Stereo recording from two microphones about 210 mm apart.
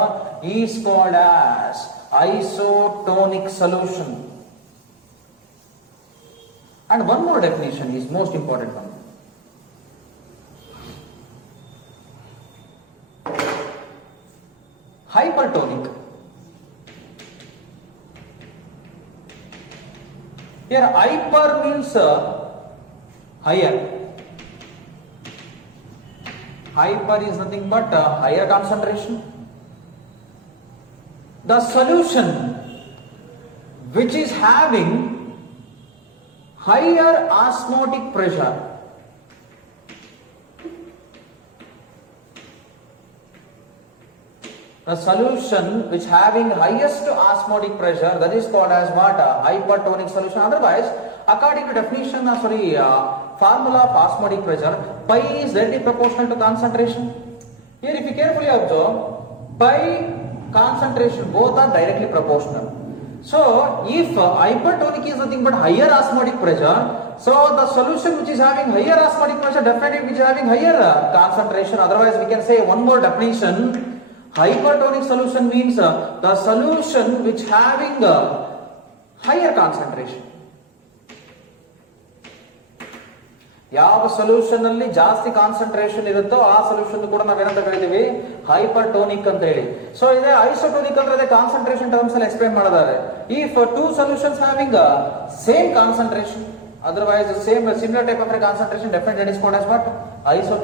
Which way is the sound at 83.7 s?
50° left (ahead or behind).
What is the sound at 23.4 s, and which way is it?
A man's voice, 50° left (ahead or behind).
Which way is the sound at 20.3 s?
50° left (ahead or behind).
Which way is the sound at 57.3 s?
50° left (ahead or behind).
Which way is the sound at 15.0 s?
50° left (ahead or behind).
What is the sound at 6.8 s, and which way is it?
Speech, 50° left (ahead or behind).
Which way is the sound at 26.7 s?
50° left (ahead or behind).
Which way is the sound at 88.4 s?
50° left (ahead or behind).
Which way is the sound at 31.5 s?
50° left (ahead or behind).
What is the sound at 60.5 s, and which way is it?
A man's voice, 50° left (ahead or behind).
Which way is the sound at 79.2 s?
50° left (ahead or behind).